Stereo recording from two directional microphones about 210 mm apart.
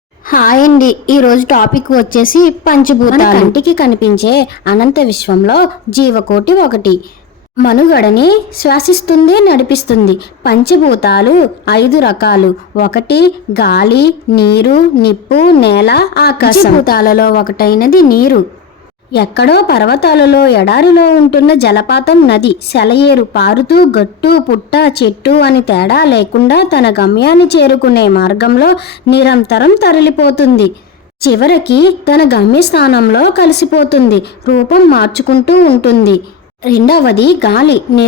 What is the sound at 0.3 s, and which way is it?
Speech, 40° left (ahead or behind).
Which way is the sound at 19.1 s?
50° left (ahead or behind).